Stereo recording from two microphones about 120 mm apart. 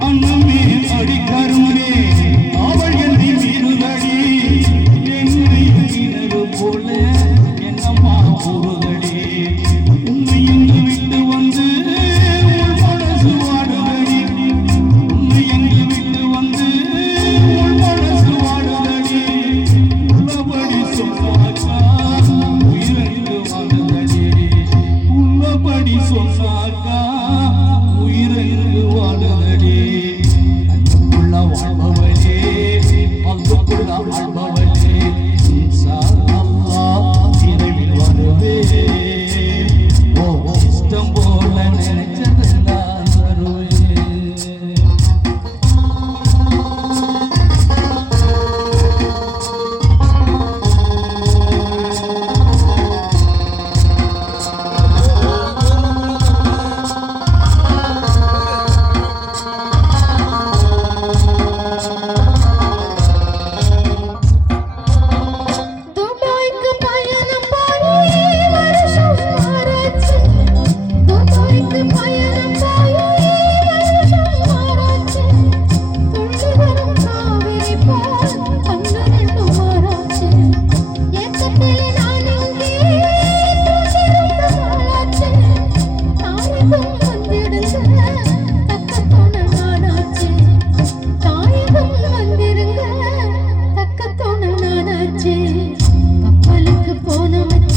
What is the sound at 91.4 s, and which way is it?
Music, 25° right (ahead or behind).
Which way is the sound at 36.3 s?
25° right (ahead or behind).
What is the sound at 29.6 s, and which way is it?
Music, 30° right (ahead or behind).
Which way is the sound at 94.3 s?
25° right (ahead or behind).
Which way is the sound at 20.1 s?
25° right (ahead or behind).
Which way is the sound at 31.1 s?
25° right (ahead or behind).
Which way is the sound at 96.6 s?
25° right (ahead or behind).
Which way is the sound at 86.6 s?
25° right (ahead or behind).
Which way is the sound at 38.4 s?
25° right (ahead or behind).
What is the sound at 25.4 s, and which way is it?
Music, 30° right (ahead or behind).